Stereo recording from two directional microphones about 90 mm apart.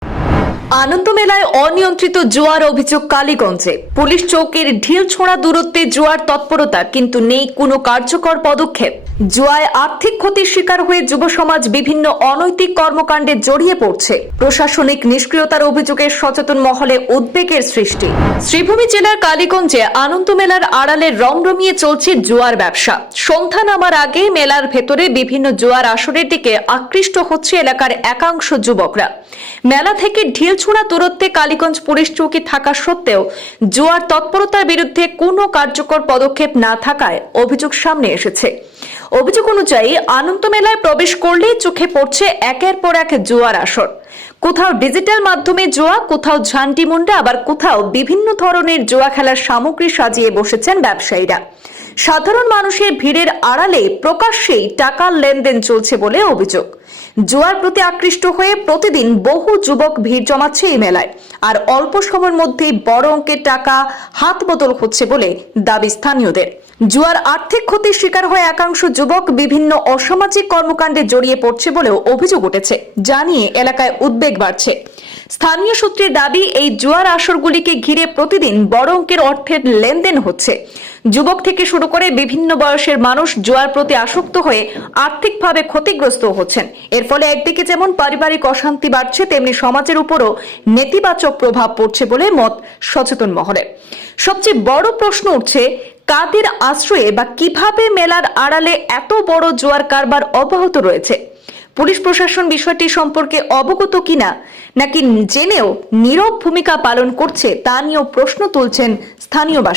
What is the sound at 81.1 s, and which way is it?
A woman's voice, 20° left (ahead or behind).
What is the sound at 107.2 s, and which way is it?
A woman's voice, 30° left (ahead or behind).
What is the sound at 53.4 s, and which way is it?
A woman's voice, 35° left (ahead or behind).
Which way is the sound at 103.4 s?
40° left (ahead or behind).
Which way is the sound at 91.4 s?
45° left (ahead or behind).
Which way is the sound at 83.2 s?
5° left (ahead or behind).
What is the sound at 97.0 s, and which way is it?
A woman's voice, 30° left (ahead or behind).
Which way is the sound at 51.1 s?
35° left (ahead or behind).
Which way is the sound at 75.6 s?
15° left (ahead or behind).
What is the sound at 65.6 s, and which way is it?
A woman's voice, 30° left (ahead or behind).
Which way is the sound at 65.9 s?
45° left (ahead or behind).